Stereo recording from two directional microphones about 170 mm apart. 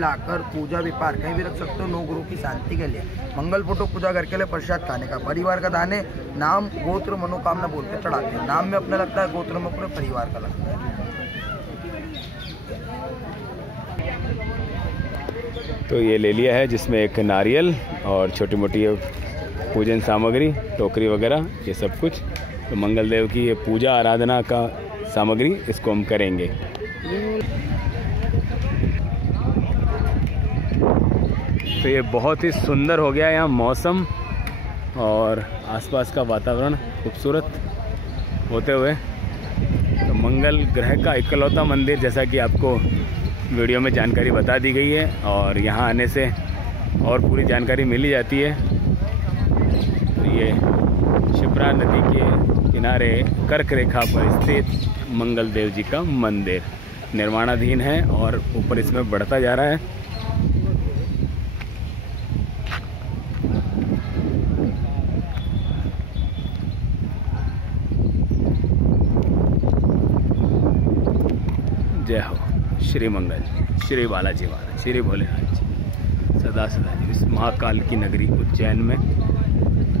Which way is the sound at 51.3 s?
10° left (ahead or behind).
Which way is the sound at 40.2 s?
20° left (ahead or behind).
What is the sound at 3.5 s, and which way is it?
A man's voice, centre (ahead or behind).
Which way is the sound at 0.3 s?
Centre (ahead or behind).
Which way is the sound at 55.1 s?
10° left (ahead or behind).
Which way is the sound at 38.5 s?
20° left (ahead or behind).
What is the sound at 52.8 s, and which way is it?
Speech, 15° left (ahead or behind).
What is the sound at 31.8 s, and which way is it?
Speech, 15° left (ahead or behind).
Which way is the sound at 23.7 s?
30° left (ahead or behind).